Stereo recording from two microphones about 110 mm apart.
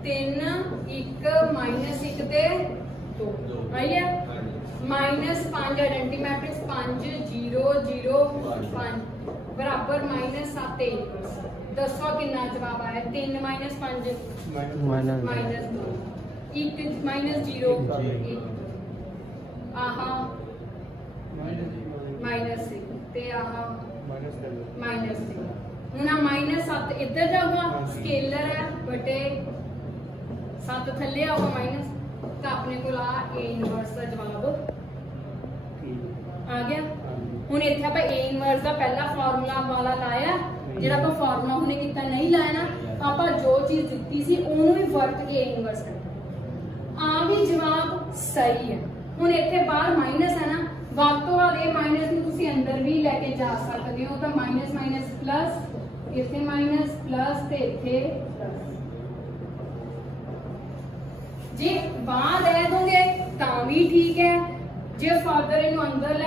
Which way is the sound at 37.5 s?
Centre (ahead or behind).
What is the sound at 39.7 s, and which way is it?
A woman's voice, 25° right (ahead or behind).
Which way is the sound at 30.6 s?
Centre (ahead or behind).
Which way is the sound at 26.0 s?
Centre (ahead or behind).